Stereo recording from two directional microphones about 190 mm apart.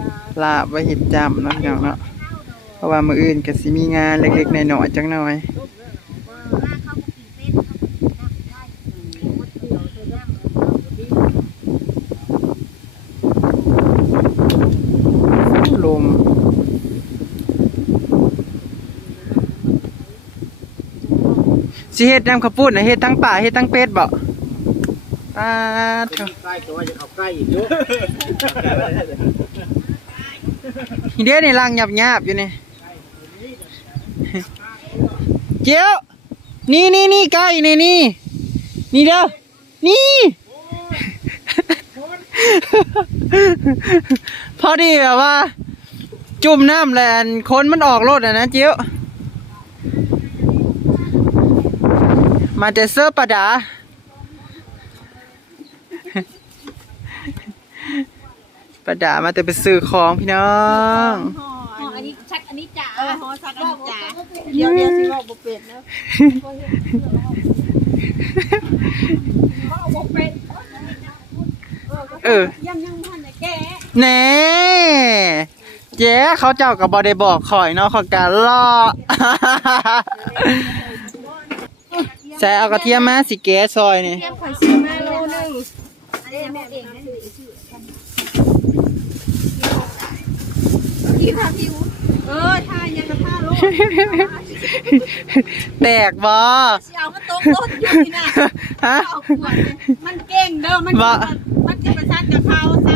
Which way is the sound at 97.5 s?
15° right (ahead or behind).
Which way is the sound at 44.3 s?
25° right (ahead or behind).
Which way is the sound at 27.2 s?
35° left (ahead or behind).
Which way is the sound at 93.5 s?
20° right (ahead or behind).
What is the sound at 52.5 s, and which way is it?
Speech, 20° right (ahead or behind).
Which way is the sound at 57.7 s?
15° right (ahead or behind).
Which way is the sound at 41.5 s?
20° right (ahead or behind).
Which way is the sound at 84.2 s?
40° left (ahead or behind).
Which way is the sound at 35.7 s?
30° right (ahead or behind).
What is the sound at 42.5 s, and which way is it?
Speech, 30° right (ahead or behind).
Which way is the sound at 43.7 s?
15° right (ahead or behind).